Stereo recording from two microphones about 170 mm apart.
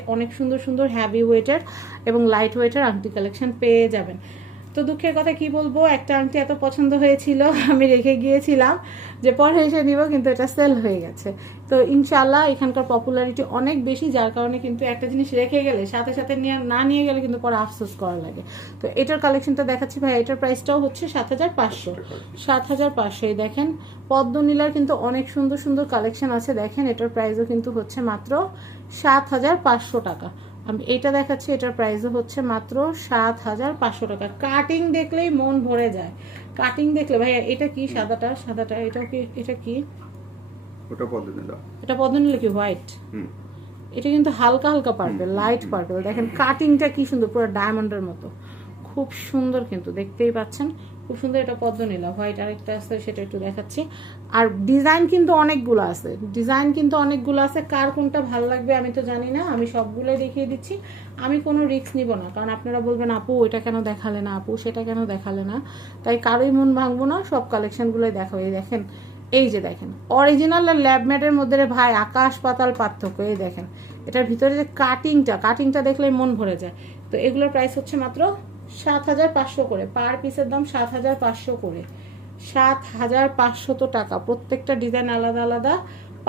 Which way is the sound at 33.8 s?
40° right (ahead or behind).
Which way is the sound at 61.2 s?
65° right (ahead or behind).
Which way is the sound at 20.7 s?
40° right (ahead or behind).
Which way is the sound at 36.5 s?
60° right (ahead or behind).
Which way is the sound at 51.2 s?
55° right (ahead or behind).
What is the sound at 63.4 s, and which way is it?
A woman's voice, 25° right (ahead or behind).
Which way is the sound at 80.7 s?
70° right (ahead or behind).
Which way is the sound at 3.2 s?
40° right (ahead or behind).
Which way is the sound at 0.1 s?
55° right (ahead or behind).